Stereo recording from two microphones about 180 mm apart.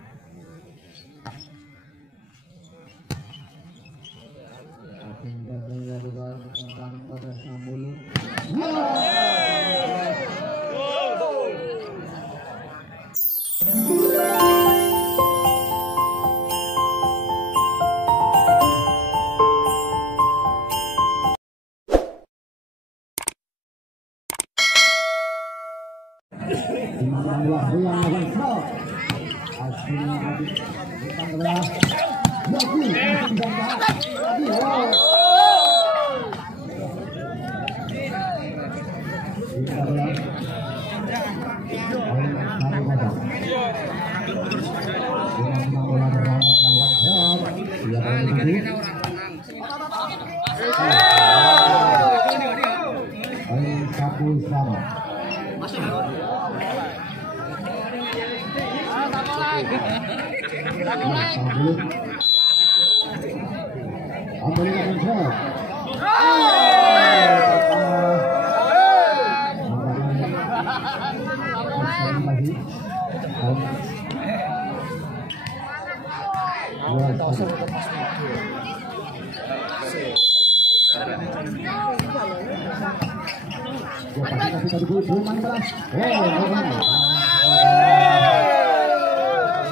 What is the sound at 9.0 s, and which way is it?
Music, 15° right (ahead or behind).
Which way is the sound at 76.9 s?
55° right (ahead or behind).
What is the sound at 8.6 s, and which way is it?
Basketball bounce, 15° right (ahead or behind).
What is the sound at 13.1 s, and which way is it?
Music, centre (ahead or behind).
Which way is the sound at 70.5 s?
25° right (ahead or behind).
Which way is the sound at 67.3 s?
10° left (ahead or behind).